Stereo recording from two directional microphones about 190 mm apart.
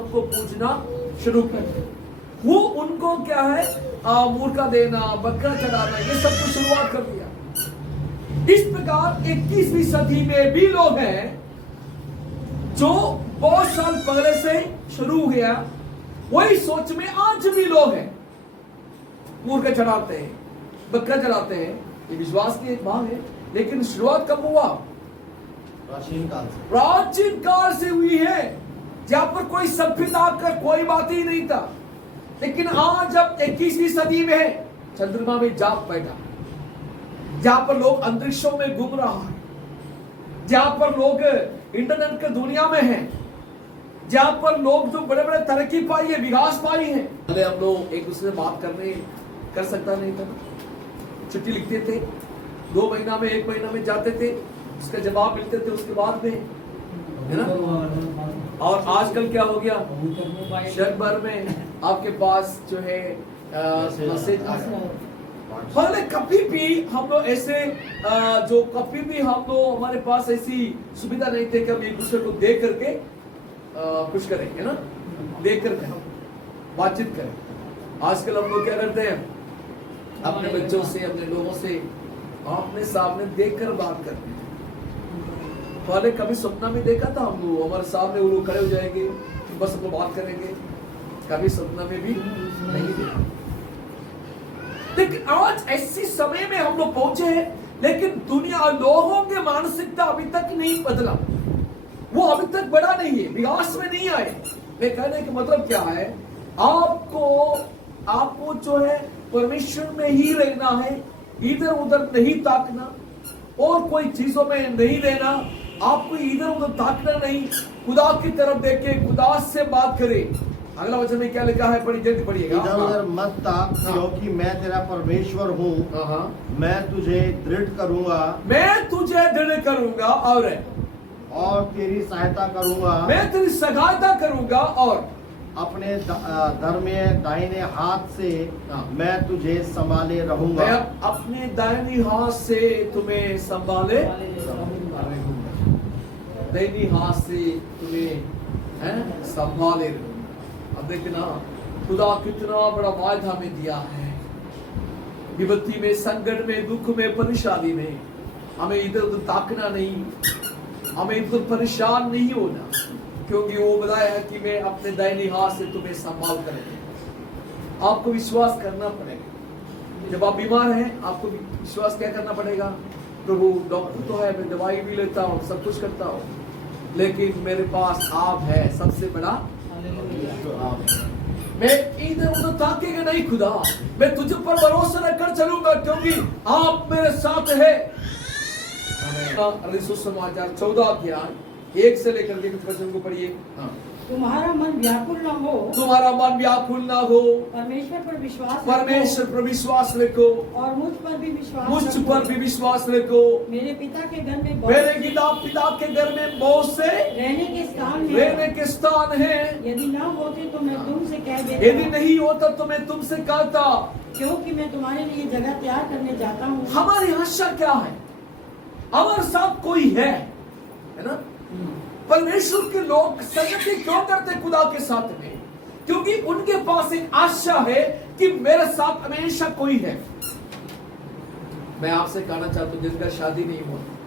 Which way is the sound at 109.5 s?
15° left (ahead or behind).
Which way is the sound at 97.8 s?
15° left (ahead or behind).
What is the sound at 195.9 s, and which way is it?
A man's voice, 20° left (ahead or behind).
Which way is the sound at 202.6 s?
15° left (ahead or behind).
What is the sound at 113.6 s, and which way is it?
Speech, 15° left (ahead or behind).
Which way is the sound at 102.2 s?
15° left (ahead or behind).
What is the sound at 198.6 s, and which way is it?
A man's voice, 20° left (ahead or behind).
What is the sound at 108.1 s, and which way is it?
Speech, 15° left (ahead or behind).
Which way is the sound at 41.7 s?
15° left (ahead or behind).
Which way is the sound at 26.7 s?
15° left (ahead or behind).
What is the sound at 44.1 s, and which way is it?
Speech, 15° left (ahead or behind).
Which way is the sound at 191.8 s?
15° left (ahead or behind).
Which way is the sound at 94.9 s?
15° left (ahead or behind).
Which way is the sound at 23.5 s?
15° left (ahead or behind).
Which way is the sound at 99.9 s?
15° left (ahead or behind).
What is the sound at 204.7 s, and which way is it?
A man's voice, 15° left (ahead or behind).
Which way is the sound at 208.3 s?
15° left (ahead or behind).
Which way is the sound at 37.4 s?
15° left (ahead or behind).